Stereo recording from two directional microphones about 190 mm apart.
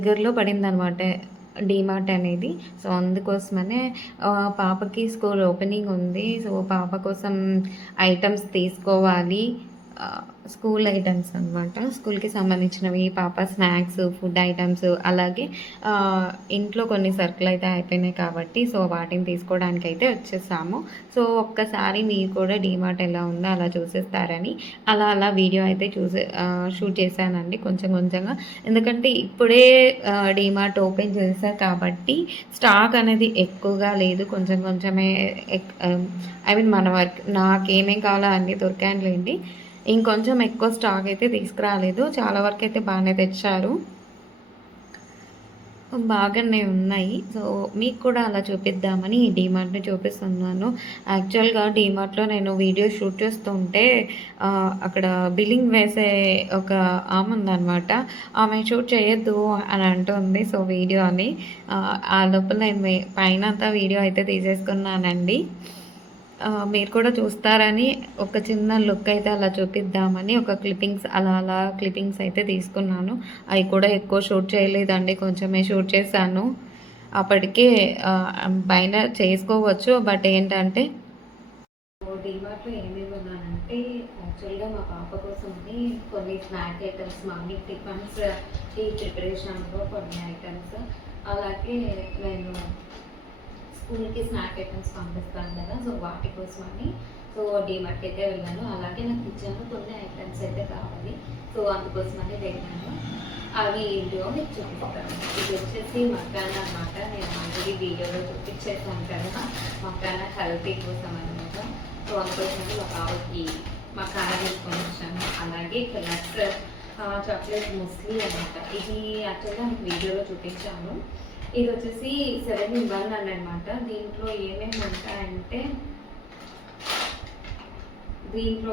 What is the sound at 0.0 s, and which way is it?
A woman's voice, 10° right (ahead or behind).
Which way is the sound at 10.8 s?
20° right (ahead or behind).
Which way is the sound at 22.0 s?
35° right (ahead or behind).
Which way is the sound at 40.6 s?
15° right (ahead or behind).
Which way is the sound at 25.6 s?
10° right (ahead or behind).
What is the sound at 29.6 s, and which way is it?
Speech, 15° right (ahead or behind).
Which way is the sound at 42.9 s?
15° right (ahead or behind).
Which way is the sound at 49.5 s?
15° right (ahead or behind).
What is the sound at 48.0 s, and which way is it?
A woman's voice, 15° right (ahead or behind).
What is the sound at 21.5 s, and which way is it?
Speech, 10° right (ahead or behind).